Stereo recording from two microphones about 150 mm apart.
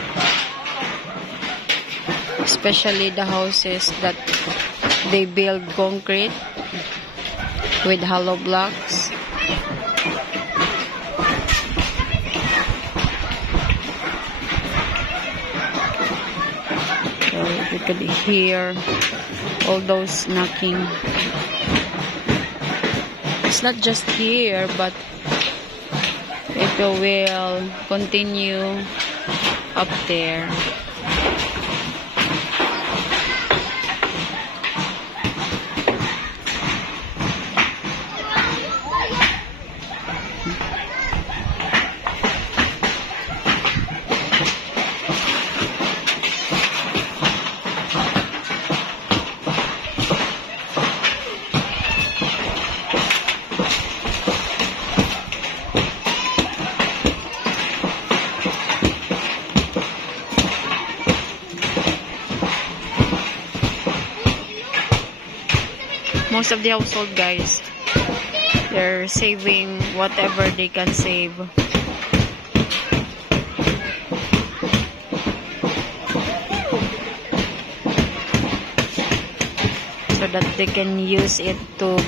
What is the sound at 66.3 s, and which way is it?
Speech, 15° right (ahead or behind).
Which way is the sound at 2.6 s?
15° right (ahead or behind).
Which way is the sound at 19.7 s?
20° right (ahead or behind).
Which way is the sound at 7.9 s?
25° right (ahead or behind).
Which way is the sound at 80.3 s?
15° right (ahead or behind).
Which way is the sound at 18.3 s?
20° right (ahead or behind).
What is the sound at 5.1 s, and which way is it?
Speech, 20° right (ahead or behind).